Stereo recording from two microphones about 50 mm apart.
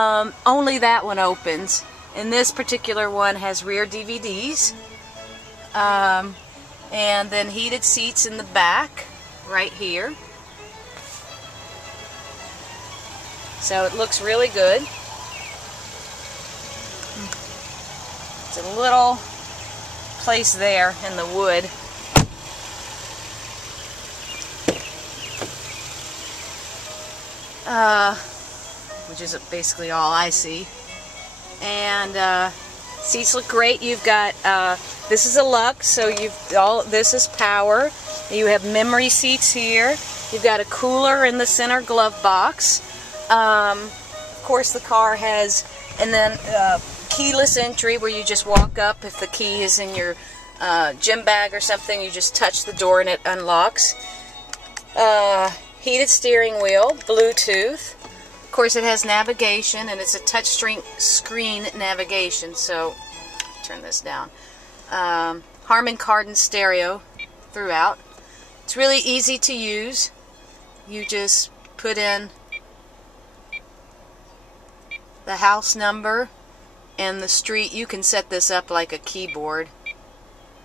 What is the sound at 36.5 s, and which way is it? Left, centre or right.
Speech, centre.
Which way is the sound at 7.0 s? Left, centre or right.
Centre.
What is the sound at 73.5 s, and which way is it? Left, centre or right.
Vehicle, centre.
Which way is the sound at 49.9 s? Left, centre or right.
Right.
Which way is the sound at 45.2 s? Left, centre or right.
Right.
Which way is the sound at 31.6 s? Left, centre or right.
Centre.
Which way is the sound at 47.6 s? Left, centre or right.
Right.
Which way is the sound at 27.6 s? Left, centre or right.
Centre.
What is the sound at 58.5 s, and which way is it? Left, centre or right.
Speech, centre.